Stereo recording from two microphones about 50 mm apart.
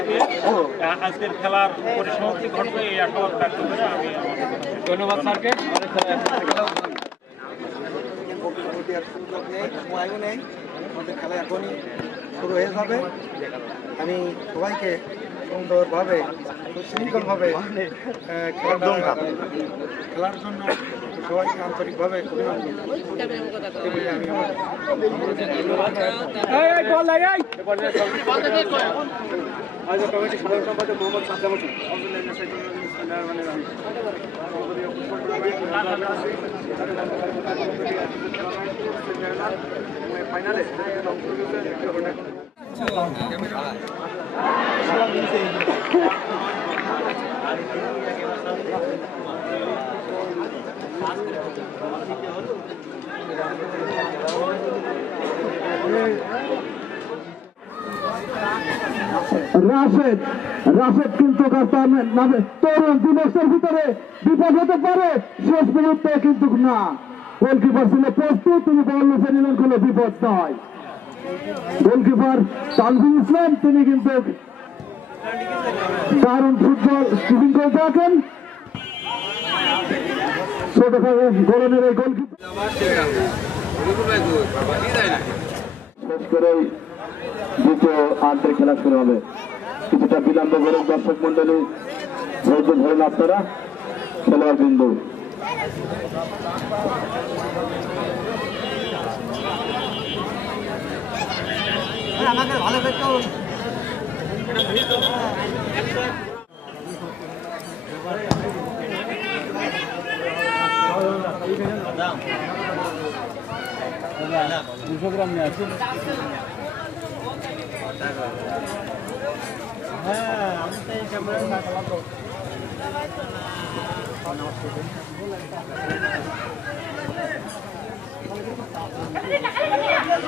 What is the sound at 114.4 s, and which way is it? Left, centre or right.
Speech, left.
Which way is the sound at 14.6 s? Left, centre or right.
Left.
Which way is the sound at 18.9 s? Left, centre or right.
Left.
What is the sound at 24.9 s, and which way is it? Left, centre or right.
Speech, left.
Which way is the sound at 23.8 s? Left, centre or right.
Centre.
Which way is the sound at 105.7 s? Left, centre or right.
Left.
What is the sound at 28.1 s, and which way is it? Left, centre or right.
Speech, left.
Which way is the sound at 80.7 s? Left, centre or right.
Right.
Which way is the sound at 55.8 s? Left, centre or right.
Left.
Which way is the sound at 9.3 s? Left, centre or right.
Left.